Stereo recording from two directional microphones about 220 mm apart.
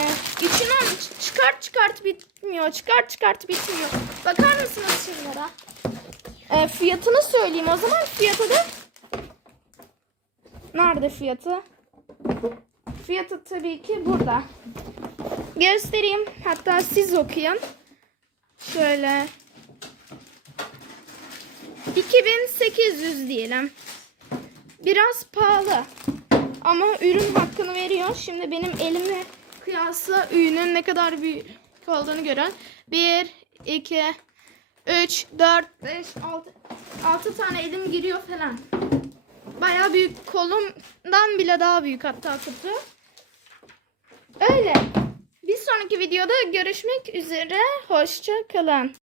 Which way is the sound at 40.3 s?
40° right (ahead or behind).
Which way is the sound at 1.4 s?
45° right (ahead or behind).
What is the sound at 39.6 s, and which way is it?
Speech, 55° right (ahead or behind).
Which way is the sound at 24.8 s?
40° right (ahead or behind).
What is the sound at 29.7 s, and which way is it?
A woman's voice, 50° right (ahead or behind).